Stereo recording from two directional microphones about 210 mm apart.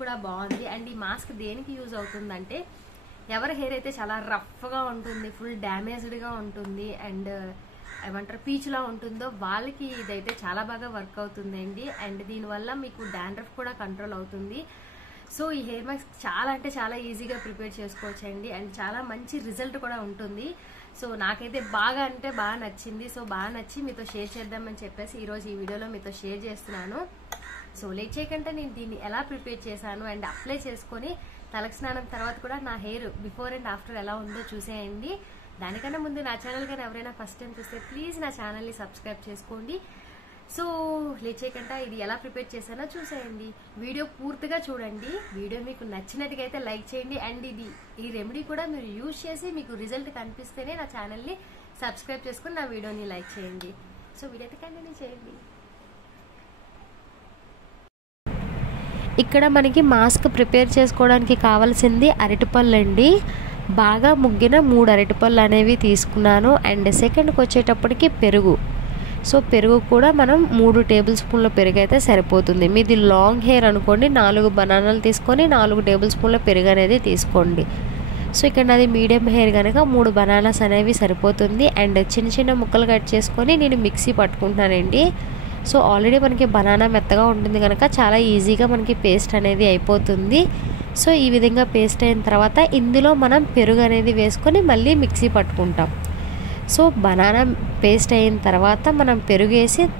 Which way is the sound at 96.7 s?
40° right (ahead or behind).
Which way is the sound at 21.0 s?
10° left (ahead or behind).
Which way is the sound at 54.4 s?
10° left (ahead or behind).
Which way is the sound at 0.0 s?
15° left (ahead or behind).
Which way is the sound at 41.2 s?
10° left (ahead or behind).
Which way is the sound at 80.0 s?
40° right (ahead or behind).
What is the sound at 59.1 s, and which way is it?
Speech, 45° right (ahead or behind).